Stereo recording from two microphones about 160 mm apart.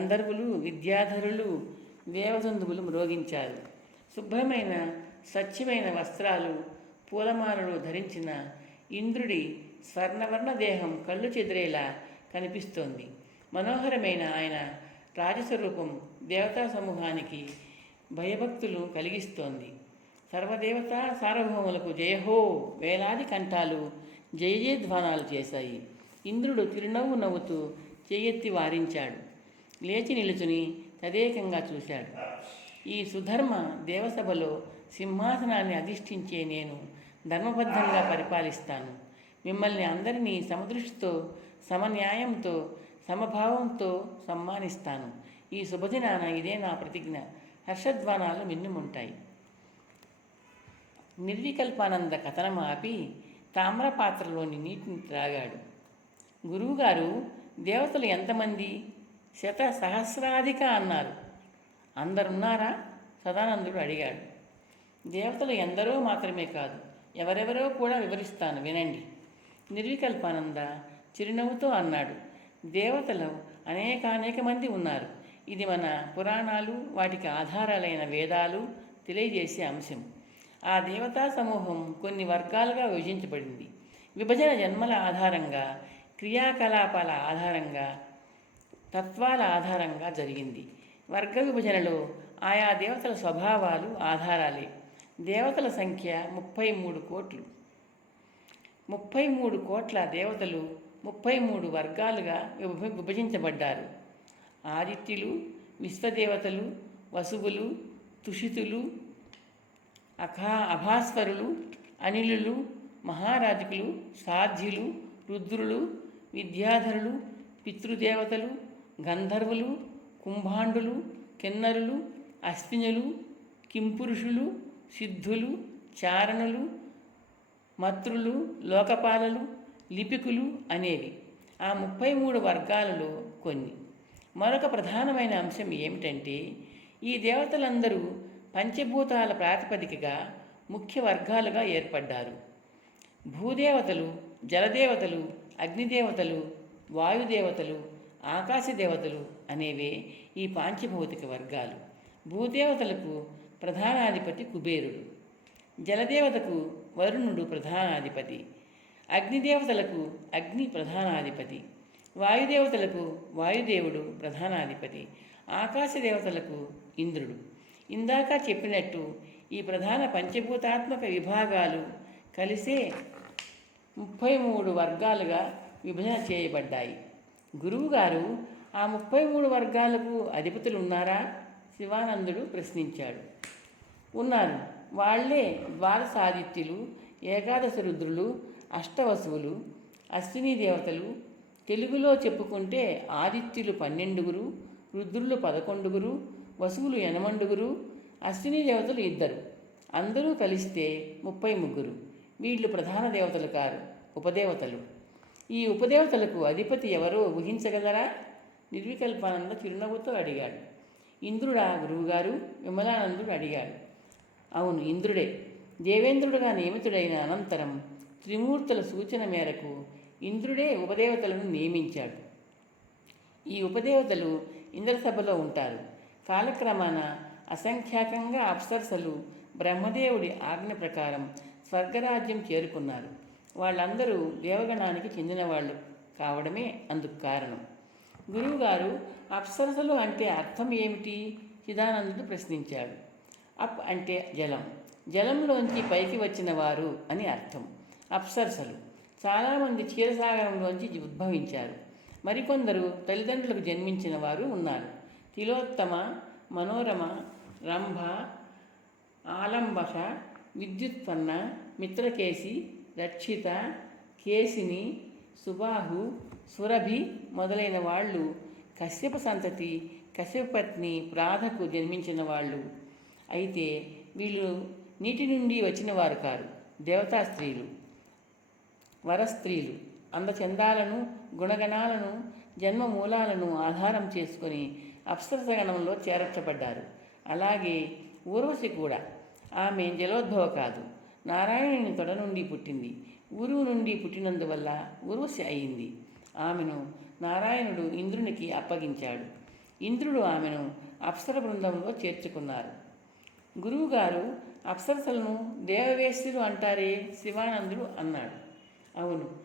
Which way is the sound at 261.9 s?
45° left (ahead or behind).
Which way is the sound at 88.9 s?
40° left (ahead or behind).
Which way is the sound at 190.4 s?
35° left (ahead or behind).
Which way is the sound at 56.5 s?
35° left (ahead or behind).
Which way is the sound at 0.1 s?
45° left (ahead or behind).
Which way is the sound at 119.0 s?
40° left (ahead or behind).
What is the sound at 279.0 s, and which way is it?
A woman's voice, 35° left (ahead or behind).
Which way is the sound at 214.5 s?
40° left (ahead or behind).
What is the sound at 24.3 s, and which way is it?
A woman's voice, 35° left (ahead or behind).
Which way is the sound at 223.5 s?
35° left (ahead or behind).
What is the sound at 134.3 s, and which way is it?
Speech, 40° left (ahead or behind).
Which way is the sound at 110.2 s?
40° left (ahead or behind).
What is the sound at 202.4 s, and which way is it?
Speech, 40° left (ahead or behind).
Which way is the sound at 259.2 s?
50° left (ahead or behind).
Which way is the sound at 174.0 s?
35° left (ahead or behind).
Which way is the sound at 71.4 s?
35° left (ahead or behind).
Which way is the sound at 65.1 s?
35° left (ahead or behind).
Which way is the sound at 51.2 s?
30° left (ahead or behind).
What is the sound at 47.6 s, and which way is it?
A woman's voice, 40° left (ahead or behind).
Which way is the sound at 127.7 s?
40° left (ahead or behind).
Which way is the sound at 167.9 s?
45° left (ahead or behind).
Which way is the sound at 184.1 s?
40° left (ahead or behind).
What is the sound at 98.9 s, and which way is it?
A man's voice, 40° left (ahead or behind).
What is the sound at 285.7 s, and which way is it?
A woman's voice, 35° left (ahead or behind).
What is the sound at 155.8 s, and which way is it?
A woman's voice, 45° left (ahead or behind).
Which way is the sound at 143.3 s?
40° left (ahead or behind).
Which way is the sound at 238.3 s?
35° left (ahead or behind).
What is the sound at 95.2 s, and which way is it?
A man's voice, 40° left (ahead or behind).